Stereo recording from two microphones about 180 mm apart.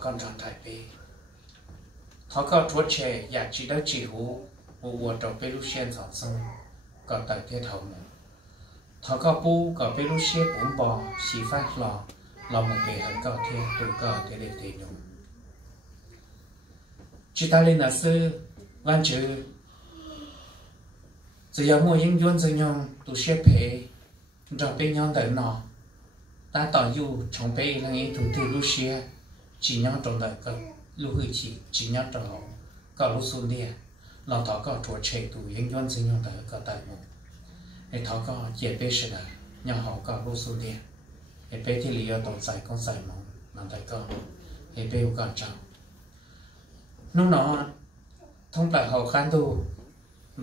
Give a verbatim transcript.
con thằng đại bê họ có thuốc chè và chỉ đã chỉ hú hú vợ trò bê lúc xuyên sọt sông có tại thế thầu nữa họ có bu có bê lúc xuyên bốn bò xì phát lò lò một bề hẳn có thêm tụ có thế để thế nhung chỉ ta lên là sư văn chữ giờ giờ mua những yuan giờ nhung tụ xếp phê trò bê nhon tới nọ ta tỏ dù trong bê là nghe thủ thư lúc xuyên chỉ nhau trong đời có lúc hơi chỉ chỉ nhau trong họ có lúc xuống đi là thọ có chuột chế tụ những yuan giờ nhung tới có tại một để thọ có dễ bê sự đời nhau họ có lúc xuống đi để bê thì lý do tồn tại con sai mong làm tại có để bê có chào lúc đó thông lại họ khán tu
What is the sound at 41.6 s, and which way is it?
A man's voice, 30° right (ahead or behind).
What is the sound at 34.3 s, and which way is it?
A man's voice, 30° right (ahead or behind).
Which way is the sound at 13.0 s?
30° right (ahead or behind).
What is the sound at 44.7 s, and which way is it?
A man's voice, 30° right (ahead or behind).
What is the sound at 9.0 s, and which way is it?
Speech, 30° right (ahead or behind).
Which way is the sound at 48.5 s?
30° right (ahead or behind).